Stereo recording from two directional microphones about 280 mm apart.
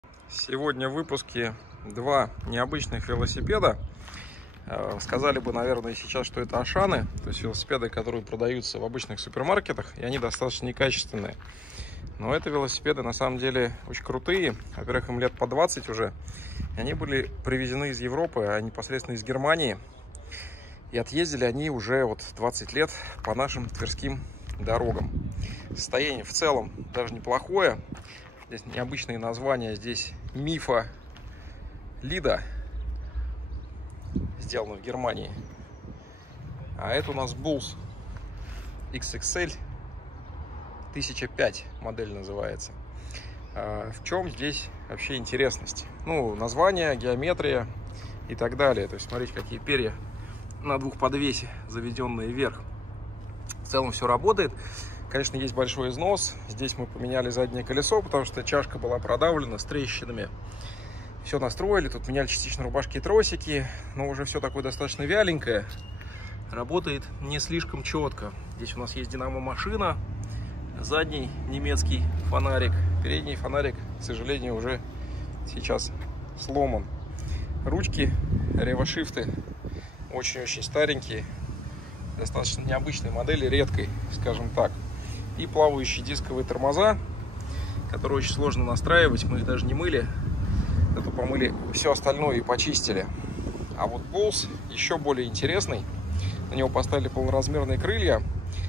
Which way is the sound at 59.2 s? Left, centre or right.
Centre.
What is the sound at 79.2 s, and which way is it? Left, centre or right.
Speech, centre.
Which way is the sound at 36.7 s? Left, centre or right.
Centre.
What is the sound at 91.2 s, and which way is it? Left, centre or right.
Speech, centre.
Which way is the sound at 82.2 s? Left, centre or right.
Centre.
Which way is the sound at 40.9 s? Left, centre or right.
Centre.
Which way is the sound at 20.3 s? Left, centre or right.
Centre.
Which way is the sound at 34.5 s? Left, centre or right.
Centre.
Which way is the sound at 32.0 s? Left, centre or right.
Centre.